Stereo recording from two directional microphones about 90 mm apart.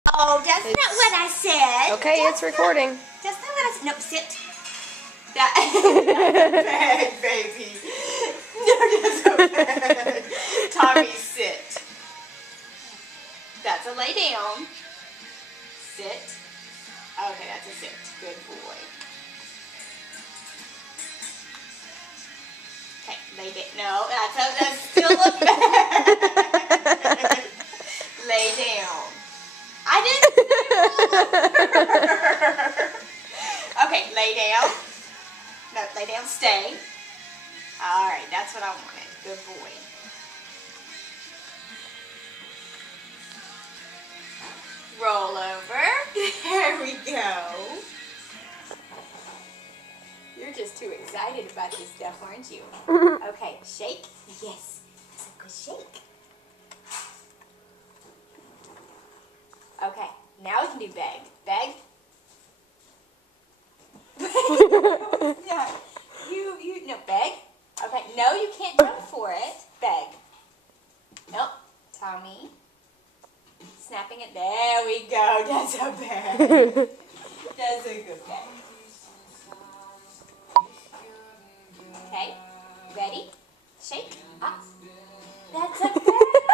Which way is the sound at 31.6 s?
25° right (ahead or behind).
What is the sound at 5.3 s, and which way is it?
Speech, 5° right (ahead or behind).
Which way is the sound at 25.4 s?
5° right (ahead or behind).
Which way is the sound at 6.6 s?
Centre (ahead or behind).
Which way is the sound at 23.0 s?
5° right (ahead or behind).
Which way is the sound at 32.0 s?
5° right (ahead or behind).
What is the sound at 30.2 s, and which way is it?
Giggle, 25° right (ahead or behind).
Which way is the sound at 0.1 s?
20° right (ahead or behind).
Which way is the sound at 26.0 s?
20° right (ahead or behind).